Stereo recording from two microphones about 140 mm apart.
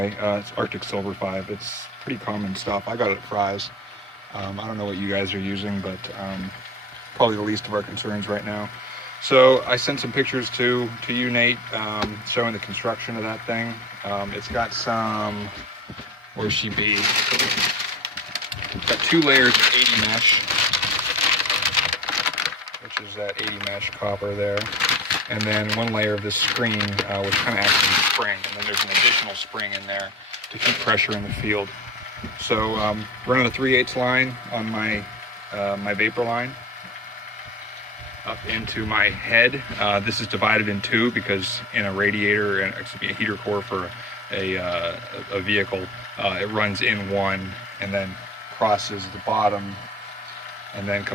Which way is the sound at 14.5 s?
5° left (ahead or behind).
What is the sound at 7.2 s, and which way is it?
Speech, 20° right (ahead or behind).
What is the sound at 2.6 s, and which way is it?
Speech, 25° right (ahead or behind).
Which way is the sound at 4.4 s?
35° right (ahead or behind).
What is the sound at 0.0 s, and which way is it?
Speech, 15° right (ahead or behind).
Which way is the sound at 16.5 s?
35° right (ahead or behind).